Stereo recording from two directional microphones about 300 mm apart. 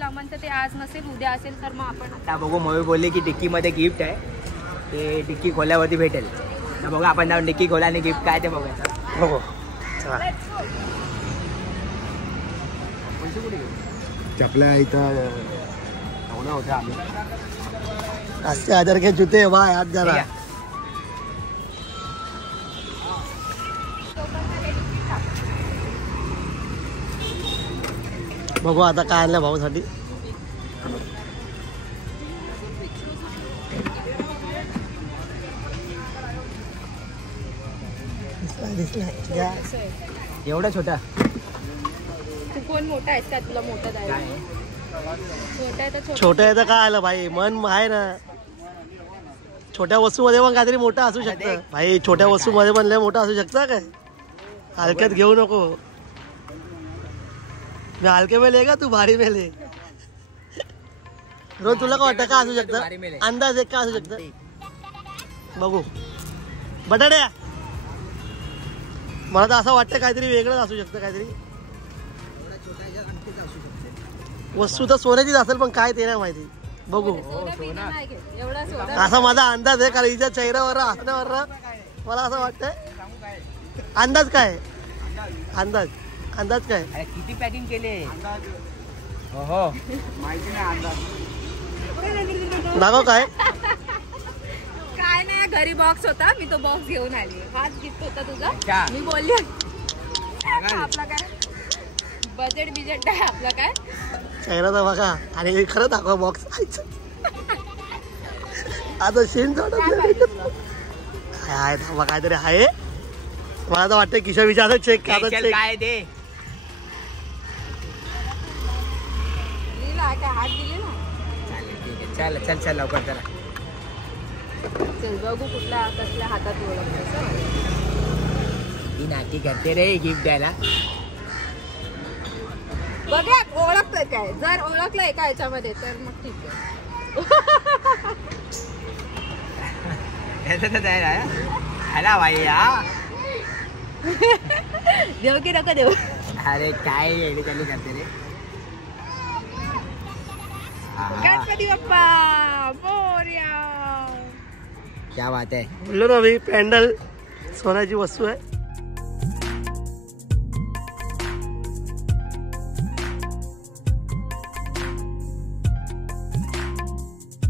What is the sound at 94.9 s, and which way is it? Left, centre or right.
Vehicle, right.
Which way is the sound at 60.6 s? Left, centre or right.
Centre.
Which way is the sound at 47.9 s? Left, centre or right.
Centre.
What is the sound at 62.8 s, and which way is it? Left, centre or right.
A woman's voice, right.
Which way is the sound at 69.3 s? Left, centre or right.
Centre.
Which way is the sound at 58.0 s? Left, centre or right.
Right.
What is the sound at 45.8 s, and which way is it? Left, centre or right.
Speech, centre.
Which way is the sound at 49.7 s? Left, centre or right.
Centre.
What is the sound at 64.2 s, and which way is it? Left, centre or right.
Music, centre.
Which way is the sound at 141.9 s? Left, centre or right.
Centre.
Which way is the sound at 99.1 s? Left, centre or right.
Centre.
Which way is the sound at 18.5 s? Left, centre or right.
Centre.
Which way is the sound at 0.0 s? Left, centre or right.
Centre.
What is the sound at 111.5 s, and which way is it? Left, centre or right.
Speech, centre.